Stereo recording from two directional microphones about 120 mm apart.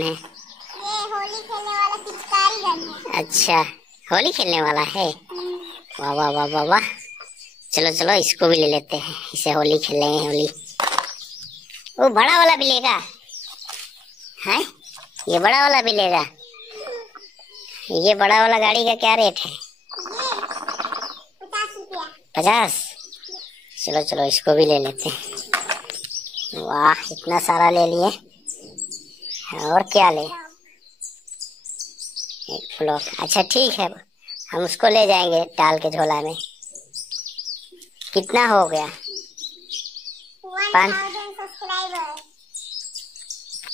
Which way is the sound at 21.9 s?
10° right (ahead or behind).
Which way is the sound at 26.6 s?
5° right (ahead or behind).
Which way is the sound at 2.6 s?
10° right (ahead or behind).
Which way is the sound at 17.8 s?
5° right (ahead or behind).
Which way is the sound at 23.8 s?
5° right (ahead or behind).